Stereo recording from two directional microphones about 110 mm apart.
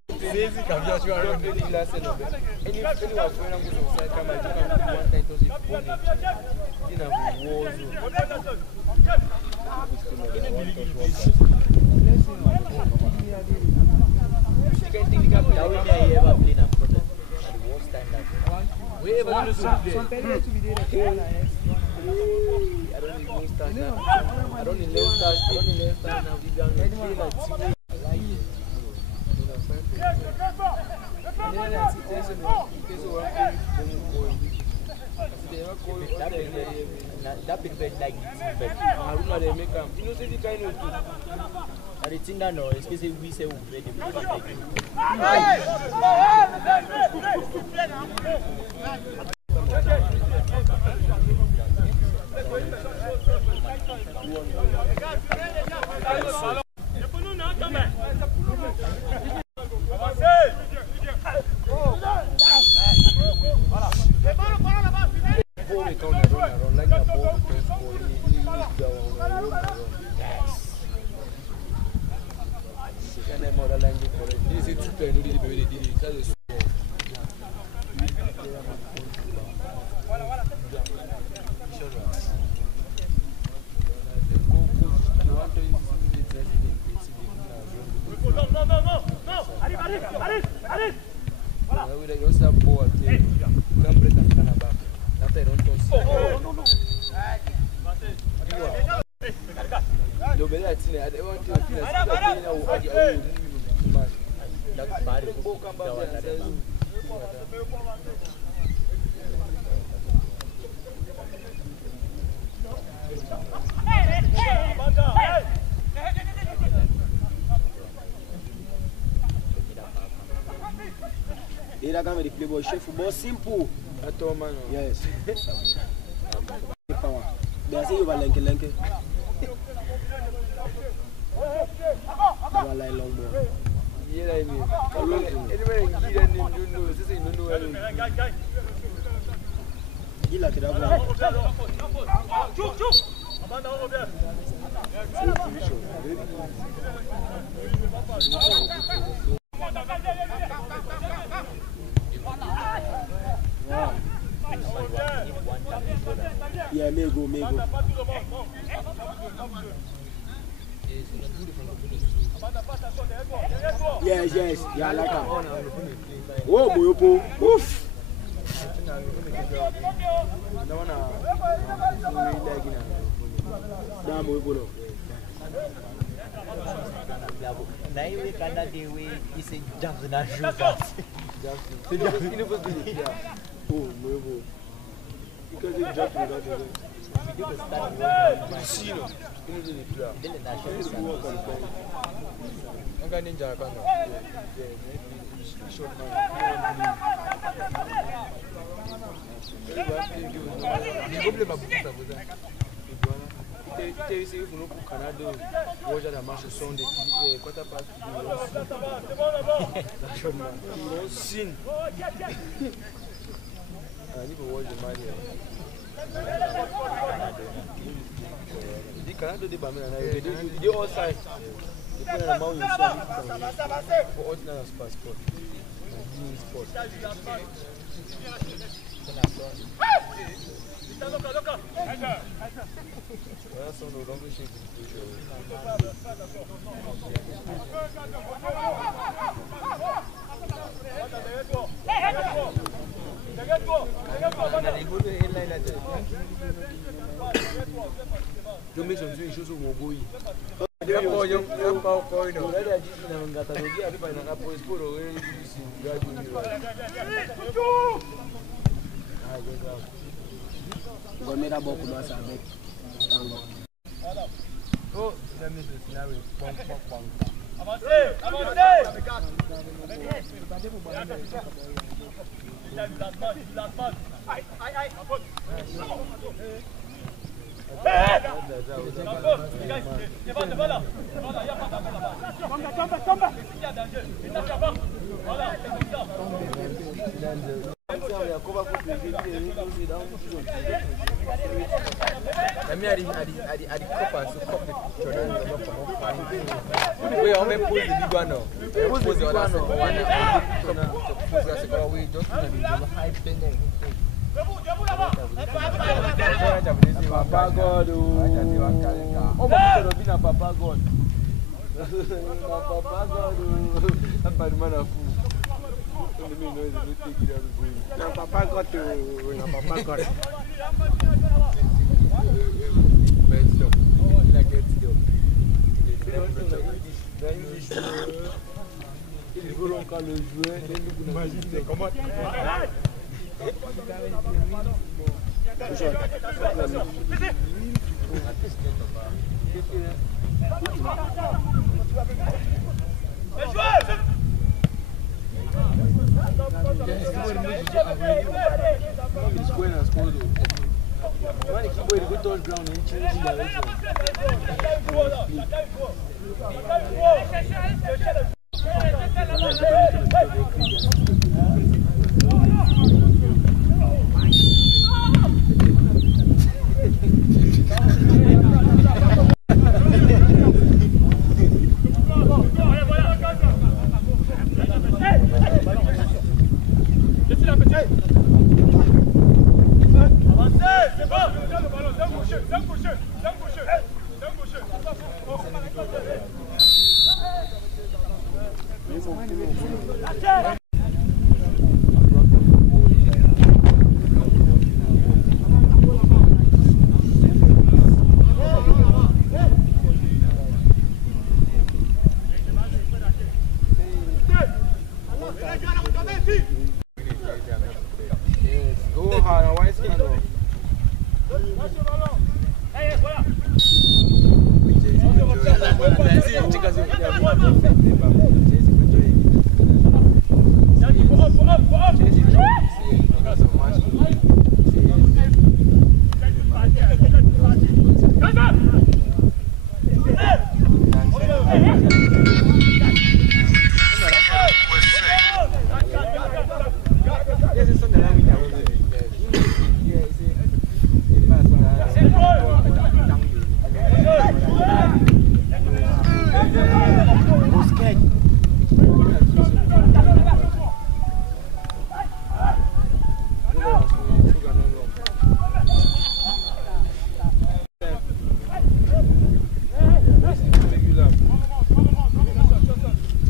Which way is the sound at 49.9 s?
25° right (ahead or behind).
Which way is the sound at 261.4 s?
25° left (ahead or behind).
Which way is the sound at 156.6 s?
10° right (ahead or behind).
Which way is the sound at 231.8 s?
15° left (ahead or behind).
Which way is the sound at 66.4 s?
15° right (ahead or behind).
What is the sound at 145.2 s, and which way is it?
Speech, 15° left (ahead or behind).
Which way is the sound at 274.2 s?
5° left (ahead or behind).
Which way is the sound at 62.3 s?
10° left (ahead or behind).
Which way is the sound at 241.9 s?
Centre (ahead or behind).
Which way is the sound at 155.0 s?
30° left (ahead or behind).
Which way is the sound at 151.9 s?
Centre (ahead or behind).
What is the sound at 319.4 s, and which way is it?
Speech, 45° left (ahead or behind).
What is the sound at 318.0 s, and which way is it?
Speech, 45° left (ahead or behind).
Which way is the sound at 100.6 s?
45° left (ahead or behind).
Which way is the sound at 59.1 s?
40° right (ahead or behind).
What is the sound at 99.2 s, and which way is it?
Snake, 5° left (ahead or behind).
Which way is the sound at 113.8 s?
10° left (ahead or behind).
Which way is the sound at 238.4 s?
5° left (ahead or behind).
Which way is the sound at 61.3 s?
Centre (ahead or behind).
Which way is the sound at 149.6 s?
5° right (ahead or behind).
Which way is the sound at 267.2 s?
5° left (ahead or behind).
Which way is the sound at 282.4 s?
30° left (ahead or behind).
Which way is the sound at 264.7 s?
Centre (ahead or behind).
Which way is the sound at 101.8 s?
15° left (ahead or behind).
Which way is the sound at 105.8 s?
40° left (ahead or behind).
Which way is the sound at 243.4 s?
20° left (ahead or behind).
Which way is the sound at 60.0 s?
20° left (ahead or behind).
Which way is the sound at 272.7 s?
5° right (ahead or behind).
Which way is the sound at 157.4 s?
20° left (ahead or behind).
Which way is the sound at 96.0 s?
10° right (ahead or behind).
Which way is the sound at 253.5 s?
40° left (ahead or behind).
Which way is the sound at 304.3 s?
5° right (ahead or behind).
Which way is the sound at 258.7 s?
5° right (ahead or behind).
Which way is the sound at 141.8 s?
5° right (ahead or behind).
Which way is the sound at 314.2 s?
40° left (ahead or behind).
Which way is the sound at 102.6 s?
30° left (ahead or behind).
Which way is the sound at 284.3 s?
10° left (ahead or behind).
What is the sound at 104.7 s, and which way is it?
Bird, 45° left (ahead or behind).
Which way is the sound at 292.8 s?
20° left (ahead or behind).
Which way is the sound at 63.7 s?
25° left (ahead or behind).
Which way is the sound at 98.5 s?
25° left (ahead or behind).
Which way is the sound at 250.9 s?
40° left (ahead or behind).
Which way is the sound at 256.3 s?
10° left (ahead or behind).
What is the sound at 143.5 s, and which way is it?
Speech, 30° left (ahead or behind).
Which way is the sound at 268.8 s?
10° left (ahead or behind).